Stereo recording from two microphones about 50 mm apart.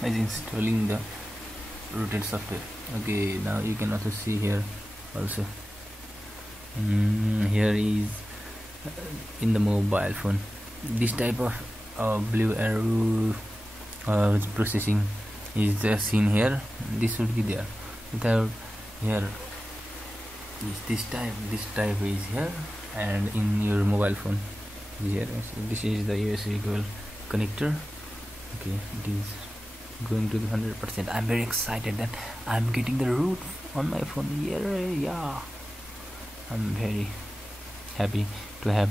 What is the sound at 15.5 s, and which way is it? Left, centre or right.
Speech, right.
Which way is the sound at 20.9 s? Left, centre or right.
Centre.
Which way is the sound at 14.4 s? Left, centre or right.
Right.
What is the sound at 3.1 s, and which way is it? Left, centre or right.
Speech, right.